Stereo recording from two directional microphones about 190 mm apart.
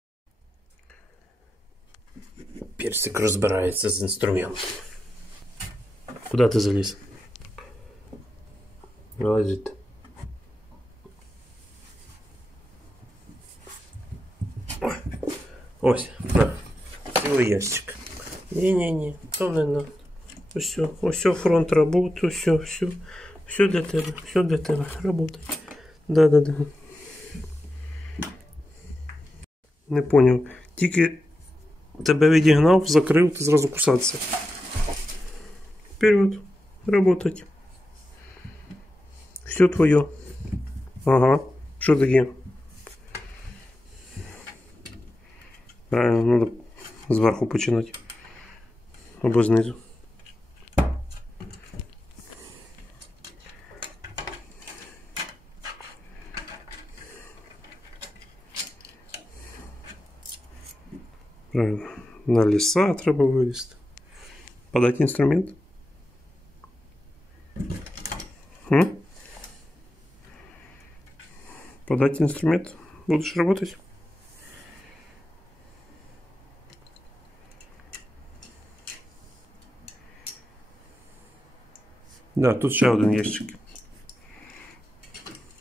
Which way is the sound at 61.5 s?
Centre (ahead or behind).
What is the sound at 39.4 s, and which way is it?
Speech, 10° left (ahead or behind).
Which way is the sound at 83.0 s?
5° left (ahead or behind).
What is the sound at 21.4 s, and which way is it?
Speech, 5° left (ahead or behind).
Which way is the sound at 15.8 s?
5° right (ahead or behind).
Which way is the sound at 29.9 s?
5° left (ahead or behind).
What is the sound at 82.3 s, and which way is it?
Speech, 15° right (ahead or behind).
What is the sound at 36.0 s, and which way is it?
Speech, centre (ahead or behind).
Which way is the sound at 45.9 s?
Centre (ahead or behind).